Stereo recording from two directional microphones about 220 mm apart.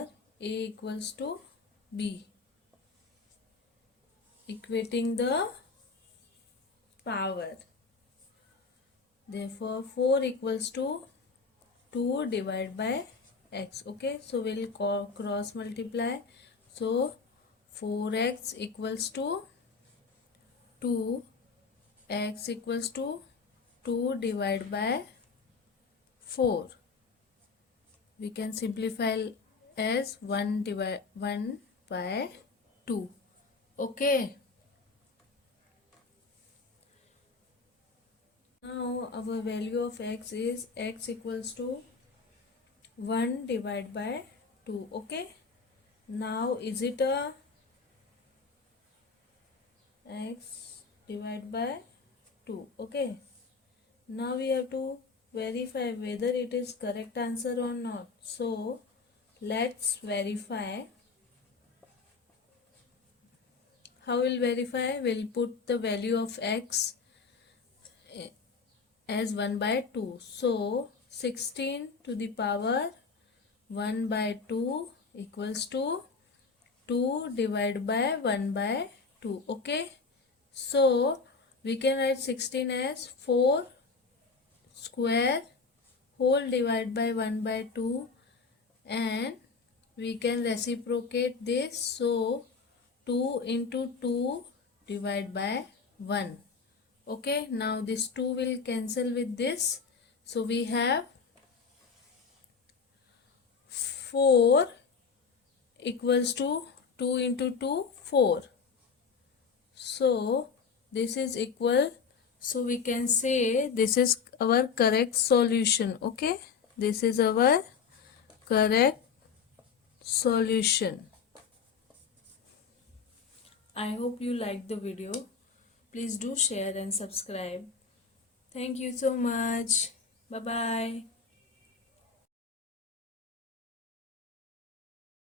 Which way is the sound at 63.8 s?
50° left (ahead or behind).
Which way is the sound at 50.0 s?
50° left (ahead or behind).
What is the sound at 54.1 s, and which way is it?
Speech, 50° left (ahead or behind).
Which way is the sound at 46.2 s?
50° left (ahead or behind).